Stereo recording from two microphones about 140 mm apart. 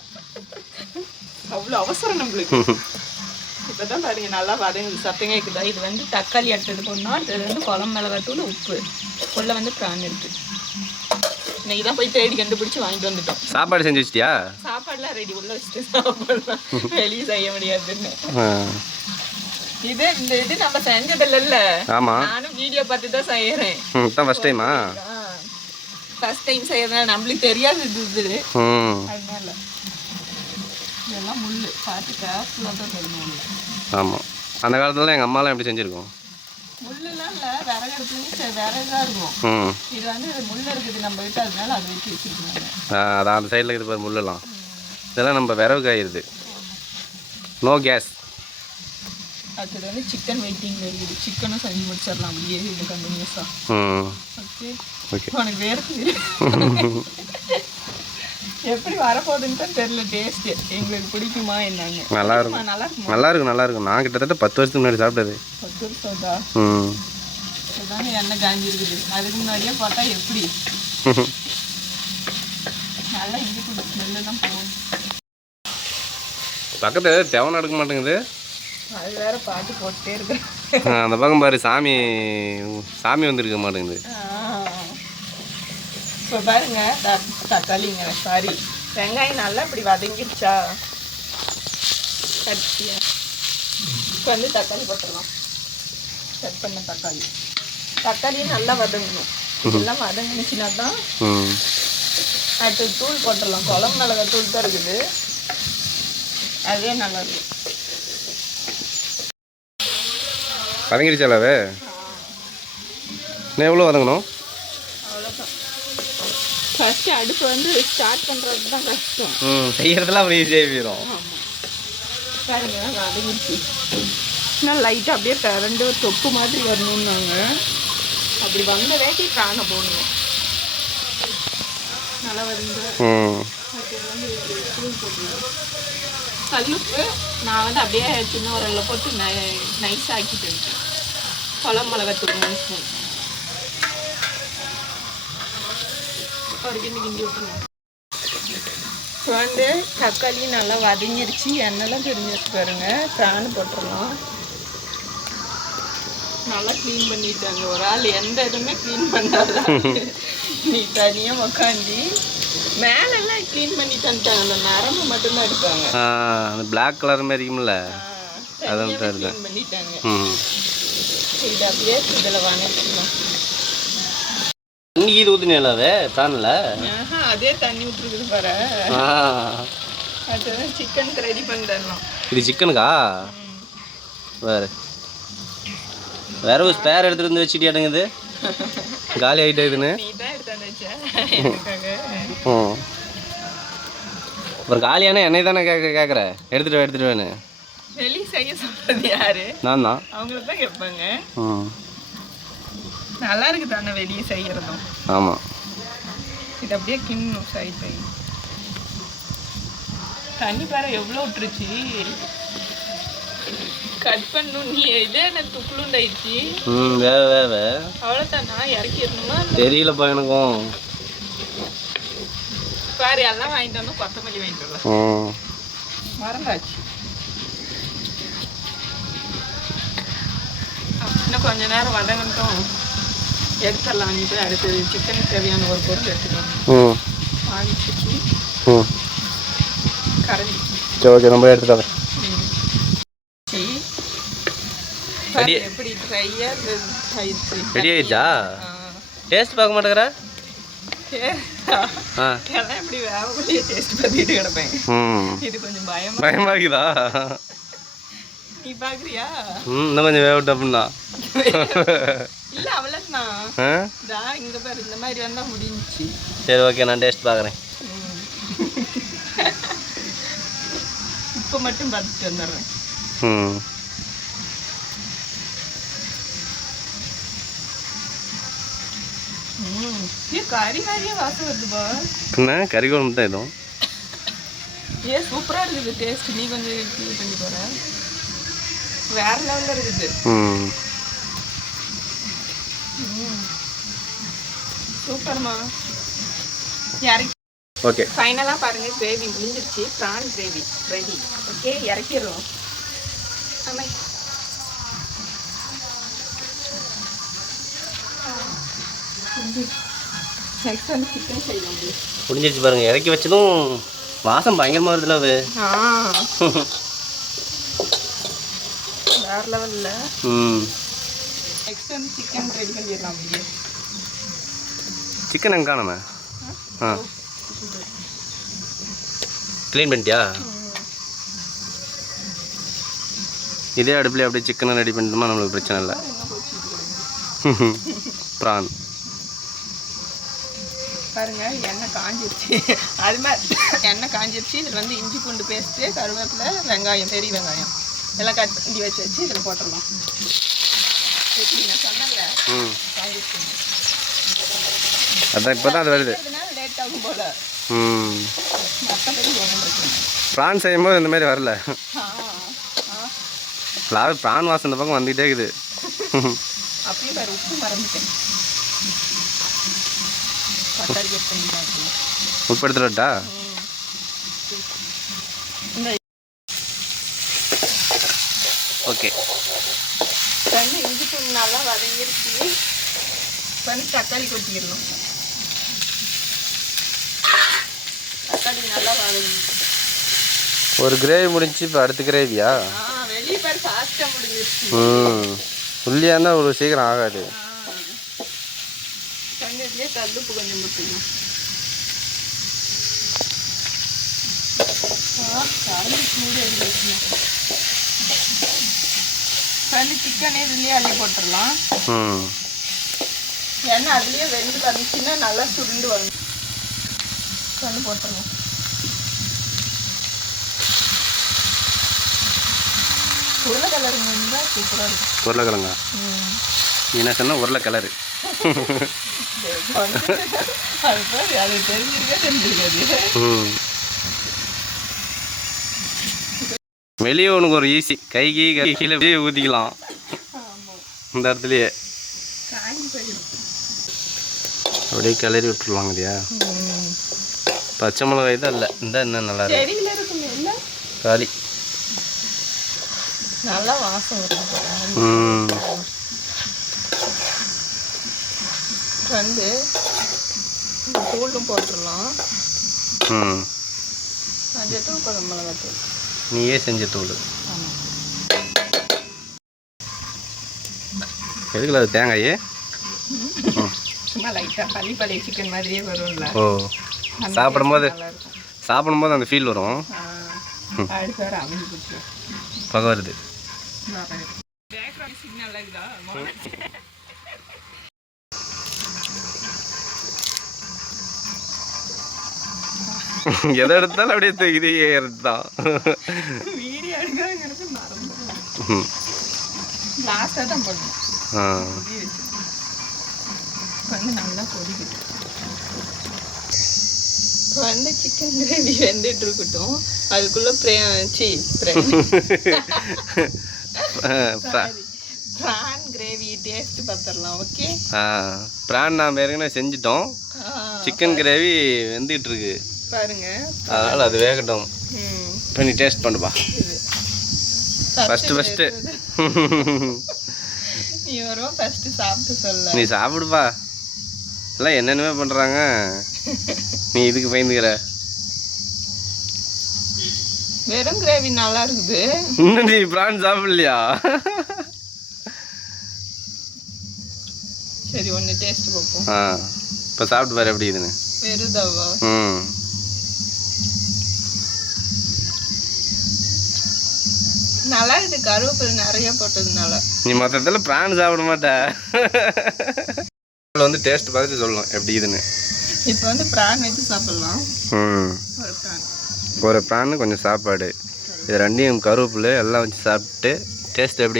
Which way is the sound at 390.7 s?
5° right (ahead or behind).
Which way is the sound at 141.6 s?
Centre (ahead or behind).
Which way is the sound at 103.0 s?
40° left (ahead or behind).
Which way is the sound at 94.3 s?
45° left (ahead or behind).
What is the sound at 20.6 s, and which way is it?
Speech, 25° right (ahead or behind).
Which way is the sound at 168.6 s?
10° right (ahead or behind).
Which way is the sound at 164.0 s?
35° right (ahead or behind).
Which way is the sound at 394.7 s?
Centre (ahead or behind).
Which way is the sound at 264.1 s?
5° left (ahead or behind).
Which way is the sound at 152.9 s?
80° right.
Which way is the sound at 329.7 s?
Centre (ahead or behind).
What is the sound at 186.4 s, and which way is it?
Speech, 10° right (ahead or behind).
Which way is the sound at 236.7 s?
10° right (ahead or behind).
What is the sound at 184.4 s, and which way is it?
Speech, 10° right (ahead or behind).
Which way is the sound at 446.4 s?
20° right (ahead or behind).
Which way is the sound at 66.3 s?
5° right (ahead or behind).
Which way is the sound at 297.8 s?
5° right (ahead or behind).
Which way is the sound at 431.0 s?
15° right (ahead or behind).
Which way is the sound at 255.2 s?
5° left (ahead or behind).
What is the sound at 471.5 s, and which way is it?
Speech, 10° right (ahead or behind).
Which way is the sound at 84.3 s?
15° left (ahead or behind).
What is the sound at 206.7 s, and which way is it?
Speech, 15° right (ahead or behind).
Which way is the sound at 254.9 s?
15° right (ahead or behind).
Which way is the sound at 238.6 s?
10° right (ahead or behind).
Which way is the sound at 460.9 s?
15° left (ahead or behind).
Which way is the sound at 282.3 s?
15° right (ahead or behind).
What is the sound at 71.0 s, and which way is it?
Speech, centre (ahead or behind).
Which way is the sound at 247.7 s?
5° right (ahead or behind).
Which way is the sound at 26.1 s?
5° right (ahead or behind).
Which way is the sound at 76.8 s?
Centre (ahead or behind).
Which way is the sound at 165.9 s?
5° right (ahead or behind).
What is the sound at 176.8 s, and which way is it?
Speech, 50° right (ahead or behind).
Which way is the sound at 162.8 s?
90° right.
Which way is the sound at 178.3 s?
60° right (ahead or behind).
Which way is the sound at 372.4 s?
5° right (ahead or behind).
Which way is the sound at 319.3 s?
20° right (ahead or behind).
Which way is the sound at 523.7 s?
Centre (ahead or behind).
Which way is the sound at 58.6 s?
10° right (ahead or behind).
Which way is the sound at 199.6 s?
40° right (ahead or behind).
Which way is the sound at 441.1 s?
5° left (ahead or behind).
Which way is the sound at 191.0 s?
10° right (ahead or behind).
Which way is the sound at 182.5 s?
10° right (ahead or behind).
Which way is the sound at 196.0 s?
35° right (ahead or behind).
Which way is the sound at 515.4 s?
5° right (ahead or behind).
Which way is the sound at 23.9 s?
5° right (ahead or behind).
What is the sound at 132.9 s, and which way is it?
Speech, 5° right (ahead or behind).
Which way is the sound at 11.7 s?
Centre (ahead or behind).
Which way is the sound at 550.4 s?
5° right (ahead or behind).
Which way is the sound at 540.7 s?
Centre (ahead or behind).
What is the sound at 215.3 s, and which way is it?
Speech, 35° right (ahead or behind).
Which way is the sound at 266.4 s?
Centre (ahead or behind).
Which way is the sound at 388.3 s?
10° right (ahead or behind).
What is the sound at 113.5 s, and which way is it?
Speech, 10° right (ahead or behind).